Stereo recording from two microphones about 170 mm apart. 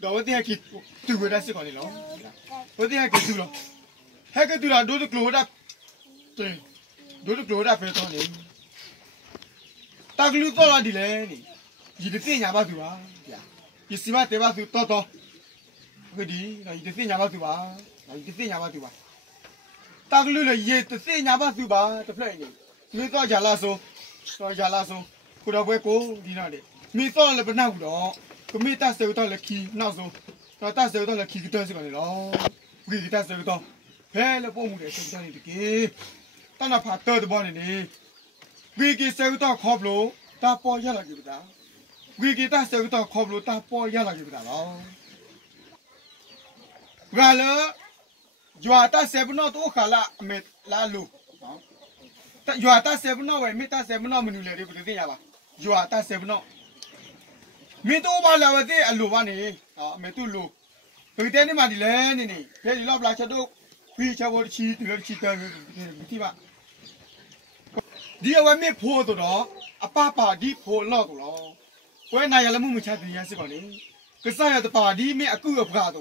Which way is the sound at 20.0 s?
45° right (ahead or behind).